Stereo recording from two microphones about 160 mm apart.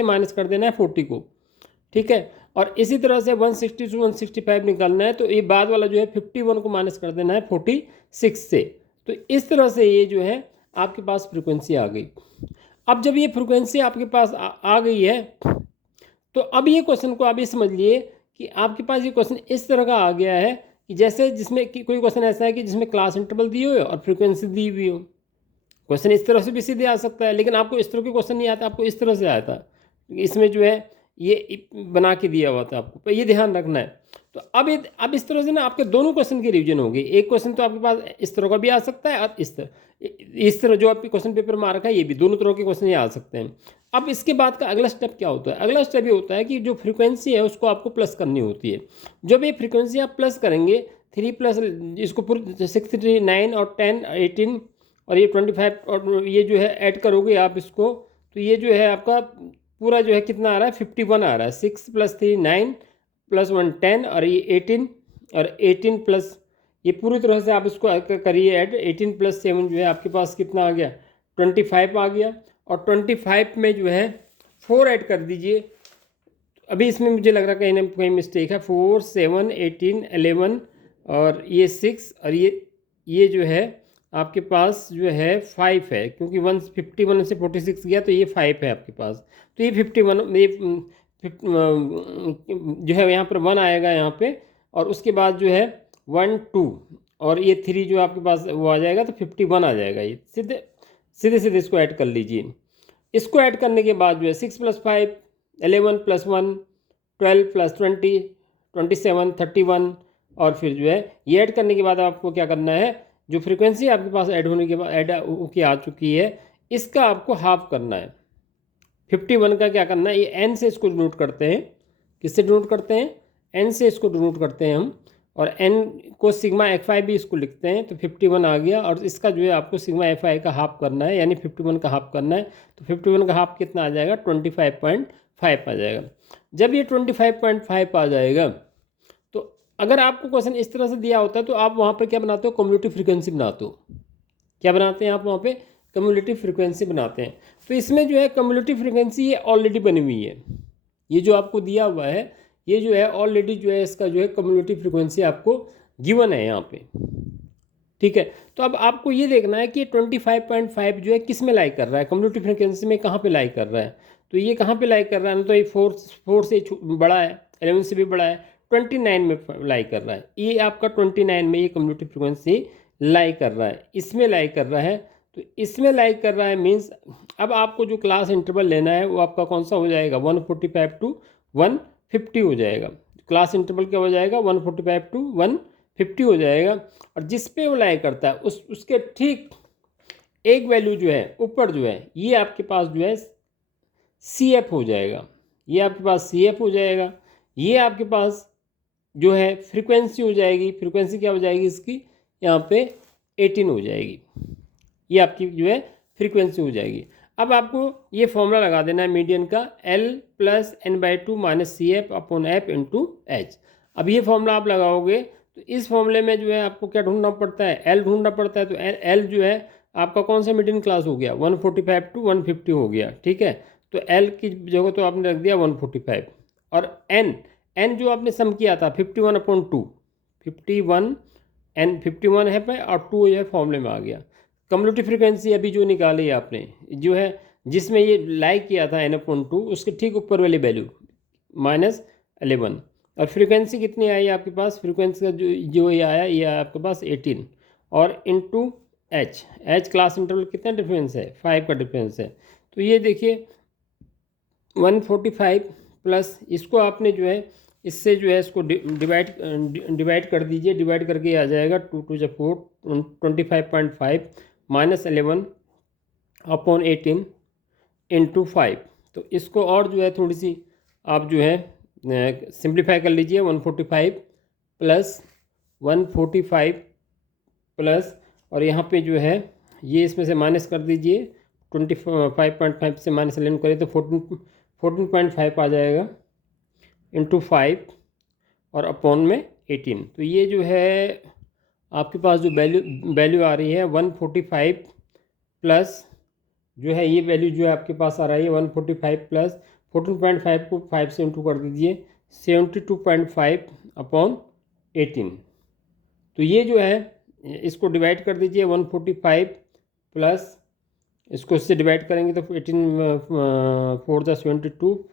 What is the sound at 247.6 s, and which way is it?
Speech, 45° left (ahead or behind).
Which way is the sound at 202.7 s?
40° left (ahead or behind).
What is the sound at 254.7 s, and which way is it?
Speech, 50° left (ahead or behind).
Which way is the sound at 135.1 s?
45° left (ahead or behind).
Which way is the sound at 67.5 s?
40° left (ahead or behind).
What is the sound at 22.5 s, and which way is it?
Speech, 45° left (ahead or behind).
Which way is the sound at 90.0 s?
50° left (ahead or behind).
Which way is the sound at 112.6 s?
45° left (ahead or behind).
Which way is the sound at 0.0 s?
45° left (ahead or behind).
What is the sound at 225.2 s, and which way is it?
Speech, 50° left (ahead or behind).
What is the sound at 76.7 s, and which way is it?
Speech, 50° left (ahead or behind).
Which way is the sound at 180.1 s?
40° left (ahead or behind).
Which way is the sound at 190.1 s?
50° left (ahead or behind).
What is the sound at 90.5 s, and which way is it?
A woman's voice, 40° left (ahead or behind).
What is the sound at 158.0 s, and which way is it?
Speech, 45° left (ahead or behind).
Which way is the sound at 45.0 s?
45° left (ahead or behind).